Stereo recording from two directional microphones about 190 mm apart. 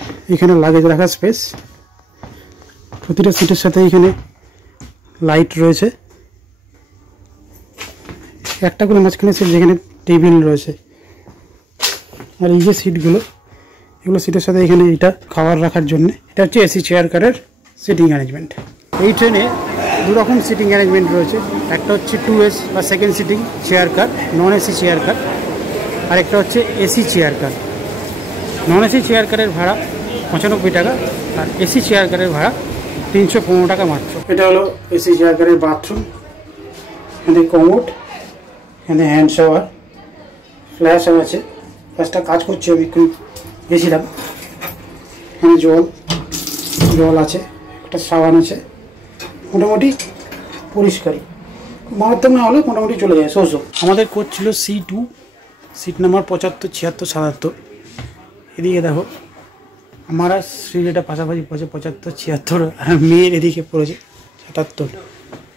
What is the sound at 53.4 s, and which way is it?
Speech, 15° left (ahead or behind).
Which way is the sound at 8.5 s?
25° right (ahead or behind).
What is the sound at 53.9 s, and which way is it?
Speech, centre (ahead or behind).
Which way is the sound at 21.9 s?
20° right (ahead or behind).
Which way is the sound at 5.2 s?
10° right (ahead or behind).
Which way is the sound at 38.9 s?
15° right (ahead or behind).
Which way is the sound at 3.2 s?
30° right (ahead or behind).